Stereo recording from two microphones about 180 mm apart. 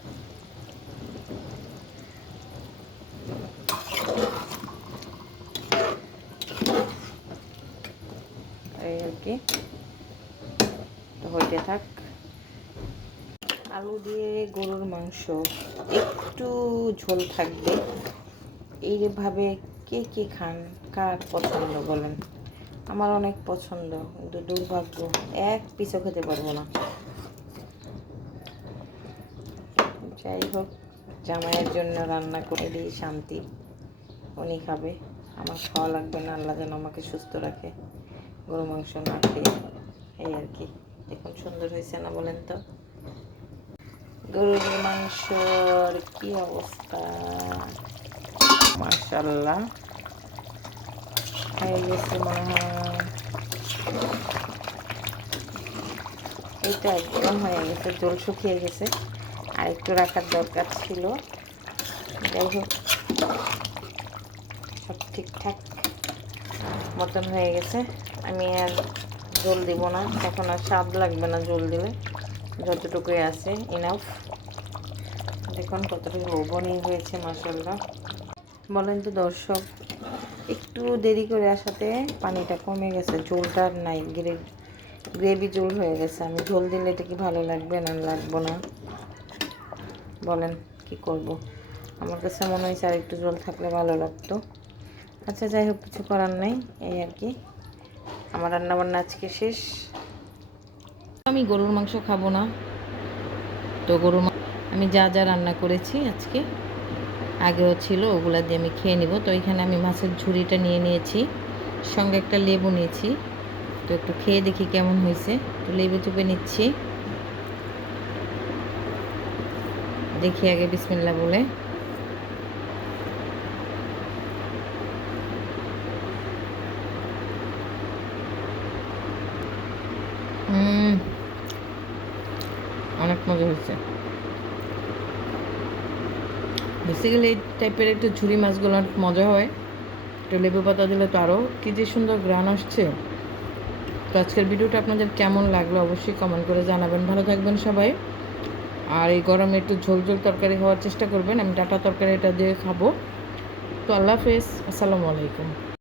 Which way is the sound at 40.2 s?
15° right (ahead or behind).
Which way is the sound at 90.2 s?
15° right (ahead or behind).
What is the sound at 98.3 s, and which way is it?
Speech, 10° right (ahead or behind).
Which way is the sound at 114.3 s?
35° right (ahead or behind).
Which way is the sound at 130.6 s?
25° right (ahead or behind).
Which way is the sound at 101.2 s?
40° right (ahead or behind).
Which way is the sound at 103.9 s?
35° right (ahead or behind).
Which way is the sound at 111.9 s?
35° right (ahead or behind).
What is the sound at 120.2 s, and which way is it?
Speech, 35° right (ahead or behind).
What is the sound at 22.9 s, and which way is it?
Speech, 15° right (ahead or behind).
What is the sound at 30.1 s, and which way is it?
Speech, 20° right (ahead or behind).